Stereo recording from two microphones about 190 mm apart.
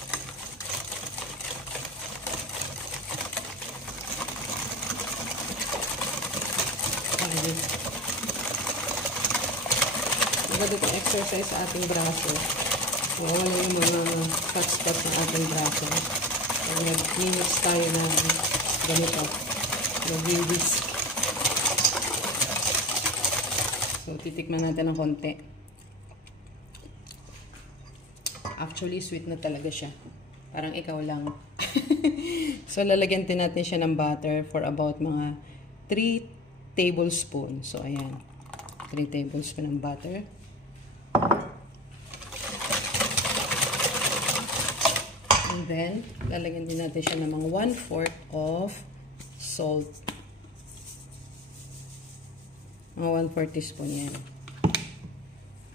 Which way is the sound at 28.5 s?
60° left (ahead or behind).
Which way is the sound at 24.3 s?
60° left (ahead or behind).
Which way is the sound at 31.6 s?
60° left (ahead or behind).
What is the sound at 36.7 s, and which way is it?
Speech, 45° left (ahead or behind).